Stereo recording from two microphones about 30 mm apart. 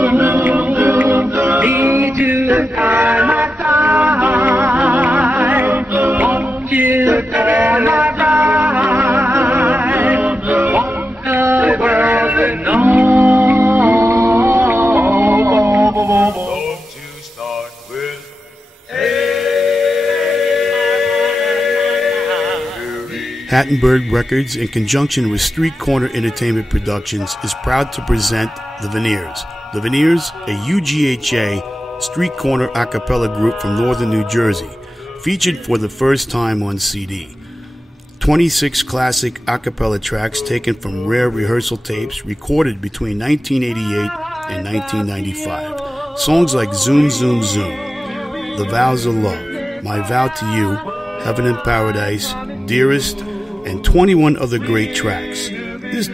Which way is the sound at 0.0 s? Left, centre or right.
Right.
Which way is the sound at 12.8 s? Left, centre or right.
Right.